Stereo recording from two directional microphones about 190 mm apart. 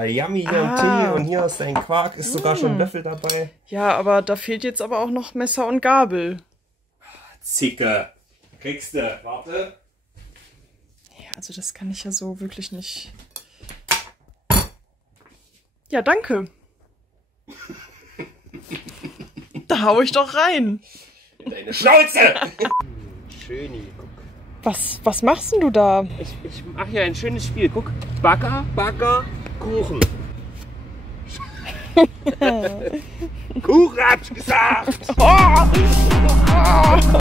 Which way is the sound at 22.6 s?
Centre (ahead or behind).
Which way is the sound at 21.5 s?
55° right (ahead or behind).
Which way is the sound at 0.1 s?
25° right (ahead or behind).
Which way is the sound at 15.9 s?
5° right (ahead or behind).